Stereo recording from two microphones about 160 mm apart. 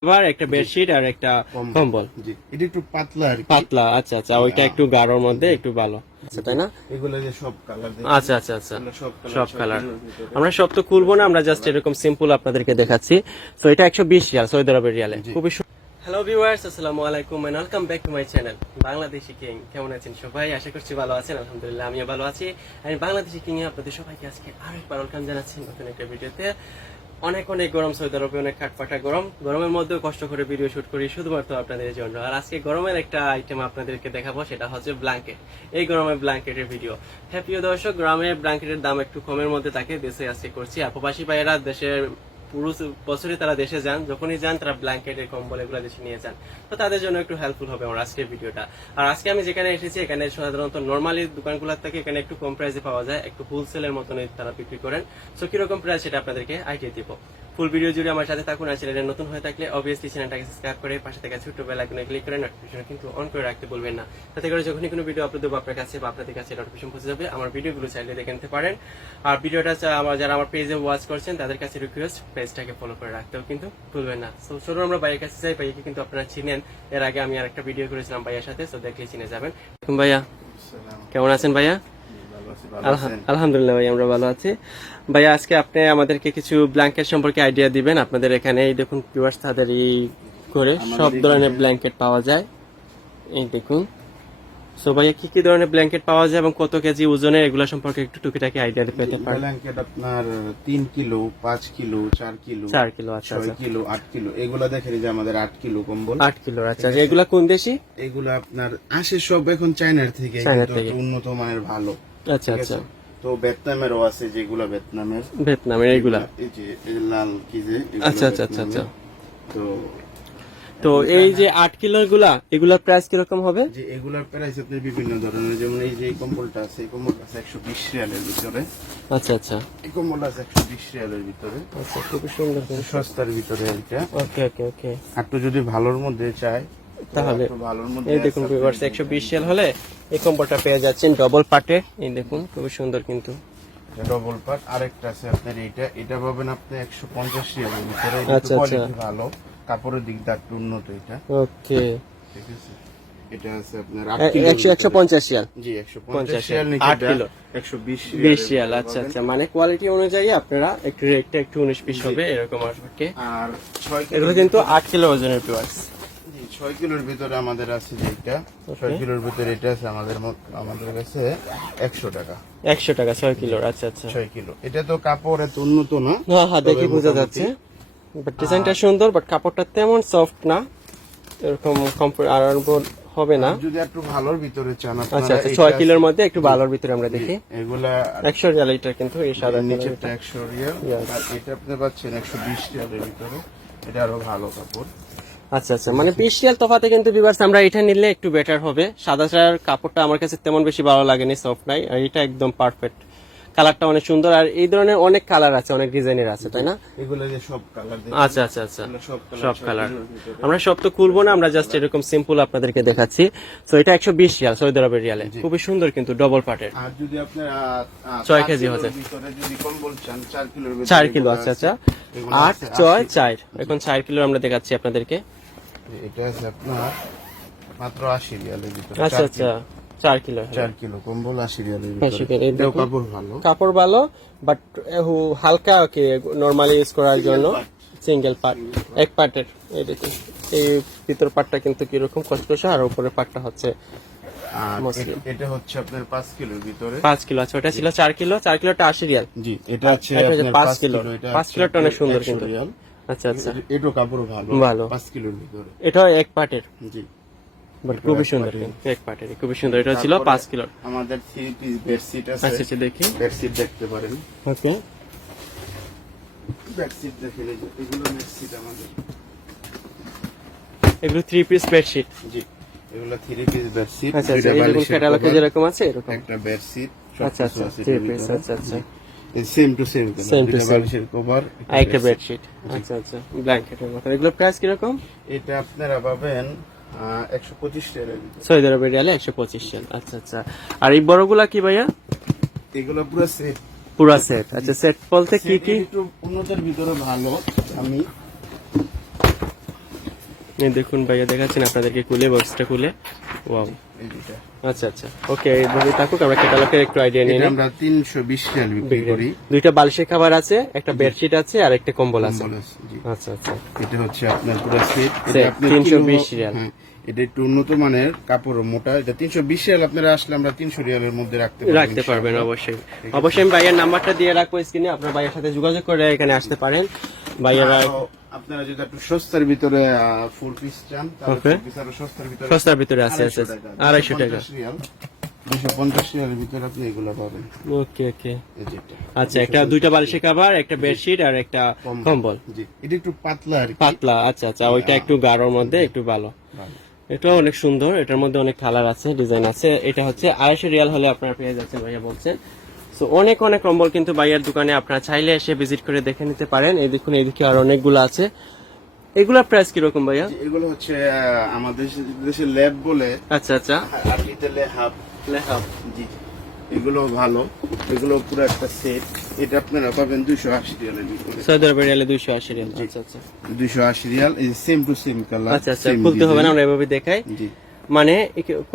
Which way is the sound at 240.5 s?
20° right (ahead or behind).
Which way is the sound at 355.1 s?
5° right (ahead or behind).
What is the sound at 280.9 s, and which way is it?
Speech, 90° left.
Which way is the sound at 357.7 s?
25° right (ahead or behind).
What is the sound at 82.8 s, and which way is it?
Speech, centre (ahead or behind).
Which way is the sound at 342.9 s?
50° right (ahead or behind).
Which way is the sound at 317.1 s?
75° left (ahead or behind).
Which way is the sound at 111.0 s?
40° right (ahead or behind).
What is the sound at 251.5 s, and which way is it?
Speech, 10° left (ahead or behind).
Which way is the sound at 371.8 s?
45° left (ahead or behind).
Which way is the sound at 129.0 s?
35° left (ahead or behind).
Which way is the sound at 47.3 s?
10° right (ahead or behind).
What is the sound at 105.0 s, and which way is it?
Speech, 25° right (ahead or behind).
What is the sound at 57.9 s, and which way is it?
A man's voice, centre (ahead or behind).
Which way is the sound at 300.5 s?
70° left (ahead or behind).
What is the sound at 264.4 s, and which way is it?
Speech, 40° left (ahead or behind).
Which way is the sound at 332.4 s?
80° left.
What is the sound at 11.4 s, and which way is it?
Speech, centre (ahead or behind).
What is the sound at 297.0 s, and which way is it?
Speech, 40° left (ahead or behind).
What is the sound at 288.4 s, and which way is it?
Speech, 10° left (ahead or behind).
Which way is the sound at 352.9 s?
45° left (ahead or behind).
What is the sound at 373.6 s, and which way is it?
Speech, 85° left.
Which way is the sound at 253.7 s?
35° right (ahead or behind).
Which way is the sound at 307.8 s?
90° left.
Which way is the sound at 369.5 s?
70° left (ahead or behind).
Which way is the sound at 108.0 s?
90° right.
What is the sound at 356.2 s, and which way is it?
Speech, 20° right (ahead or behind).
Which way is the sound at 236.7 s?
25° right (ahead or behind).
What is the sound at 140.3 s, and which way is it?
Speech, 10° right (ahead or behind).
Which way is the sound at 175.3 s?
20° right (ahead or behind).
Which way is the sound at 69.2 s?
15° right (ahead or behind).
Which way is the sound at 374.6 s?
40° left (ahead or behind).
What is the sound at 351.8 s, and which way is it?
Speech, 65° left (ahead or behind).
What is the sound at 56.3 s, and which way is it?
Speech, 20° right (ahead or behind).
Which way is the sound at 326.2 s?
20° left (ahead or behind).